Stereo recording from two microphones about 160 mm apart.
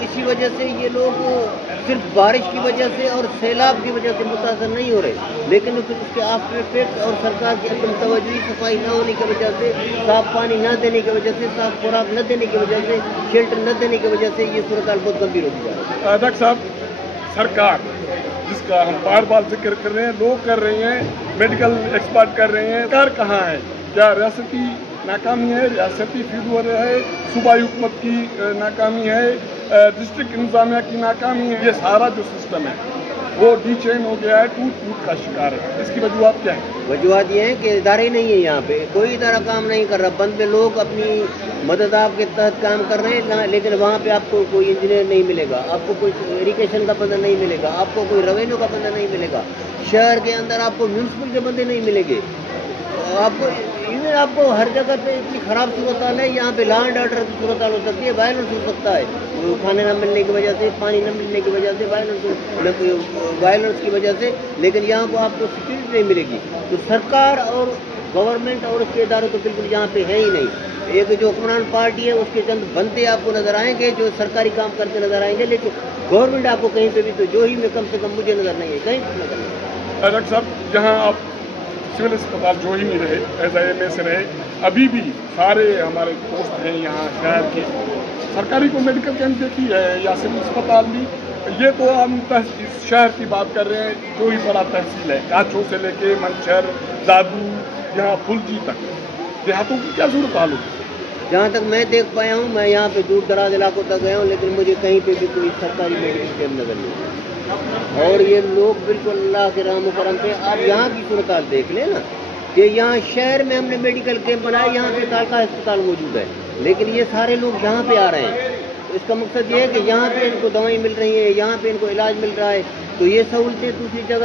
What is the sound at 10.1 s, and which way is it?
A man's voice, 15° left (ahead or behind).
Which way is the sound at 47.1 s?
15° left (ahead or behind).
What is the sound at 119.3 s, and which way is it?
Speech, 15° left (ahead or behind).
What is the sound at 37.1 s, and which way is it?
Speech, 15° left (ahead or behind).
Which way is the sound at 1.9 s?
15° left (ahead or behind).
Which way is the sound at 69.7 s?
15° left (ahead or behind).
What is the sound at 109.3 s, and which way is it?
Speech, 15° left (ahead or behind).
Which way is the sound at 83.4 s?
15° right (ahead or behind).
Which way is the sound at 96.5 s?
10° right (ahead or behind).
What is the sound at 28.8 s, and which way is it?
Speech, 15° right (ahead or behind).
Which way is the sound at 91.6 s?
15° right (ahead or behind).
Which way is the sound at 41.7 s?
15° left (ahead or behind).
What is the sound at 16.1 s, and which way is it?
Speech, 15° right (ahead or behind).